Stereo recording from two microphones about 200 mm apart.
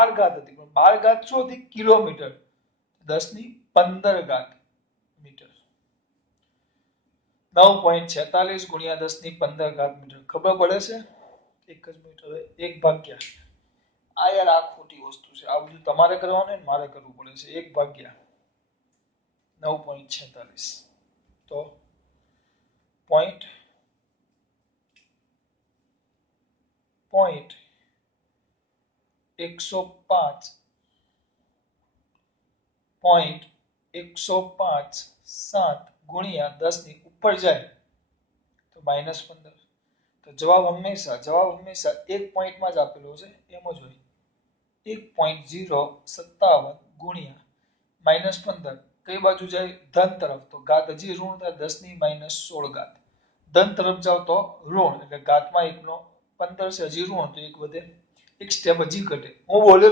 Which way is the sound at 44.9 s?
35° left (ahead or behind).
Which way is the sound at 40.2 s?
35° left (ahead or behind).